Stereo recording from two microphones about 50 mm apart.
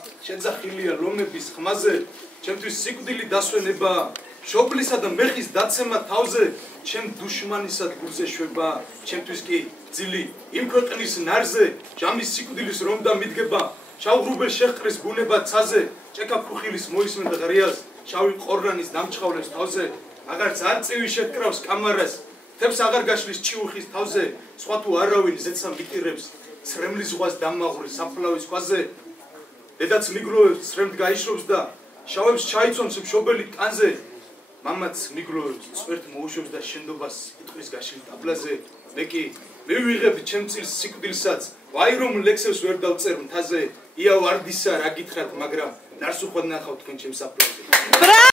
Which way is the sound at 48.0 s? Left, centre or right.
Centre.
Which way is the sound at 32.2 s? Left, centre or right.
Centre.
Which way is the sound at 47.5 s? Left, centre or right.
Left.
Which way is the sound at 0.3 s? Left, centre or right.
Centre.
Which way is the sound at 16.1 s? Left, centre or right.
Centre.